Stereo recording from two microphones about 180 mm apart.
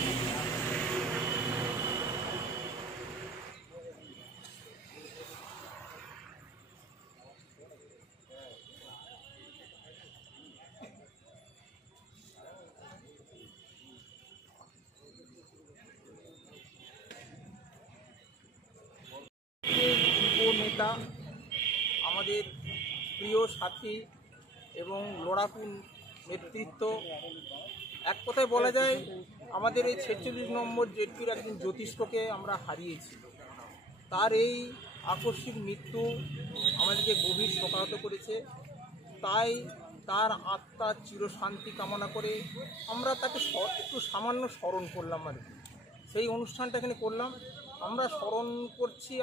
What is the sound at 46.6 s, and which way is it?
A man's voice, 30° left (ahead or behind).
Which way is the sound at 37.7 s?
30° left (ahead or behind).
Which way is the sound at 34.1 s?
30° left (ahead or behind).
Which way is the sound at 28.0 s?
30° left (ahead or behind).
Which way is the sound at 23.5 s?
30° left (ahead or behind).